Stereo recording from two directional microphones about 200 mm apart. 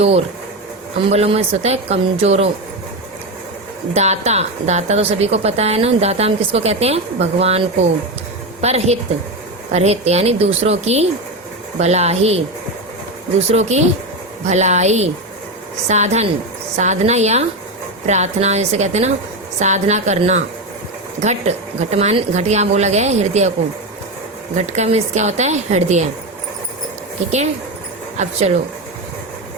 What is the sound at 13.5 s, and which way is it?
A woman's voice, 35° right (ahead or behind).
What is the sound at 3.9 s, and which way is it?
A woman's voice, 35° right (ahead or behind).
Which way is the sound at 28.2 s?
35° right (ahead or behind).